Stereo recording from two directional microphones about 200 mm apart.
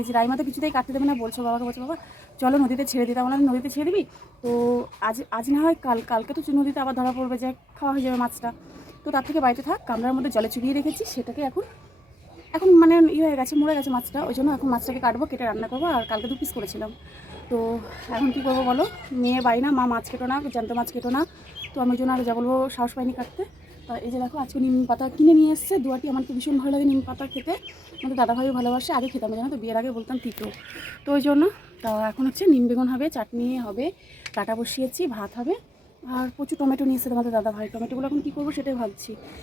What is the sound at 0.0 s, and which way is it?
A woman's voice, 10° left (ahead or behind).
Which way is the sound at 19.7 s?
10° left (ahead or behind).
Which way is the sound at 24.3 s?
20° left (ahead or behind).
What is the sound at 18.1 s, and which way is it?
A woman's voice, 10° left (ahead or behind).